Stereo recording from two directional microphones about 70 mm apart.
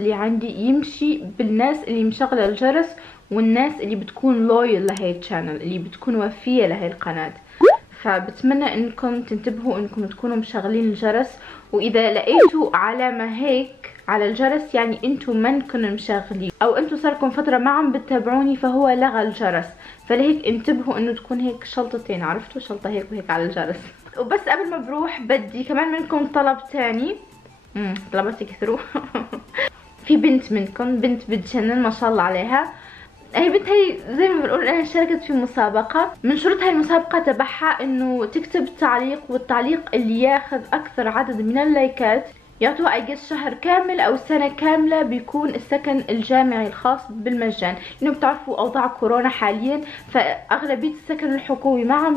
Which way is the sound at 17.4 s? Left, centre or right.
Left.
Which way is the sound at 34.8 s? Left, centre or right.
Left.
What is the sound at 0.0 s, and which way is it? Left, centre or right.
A woman's voice, left.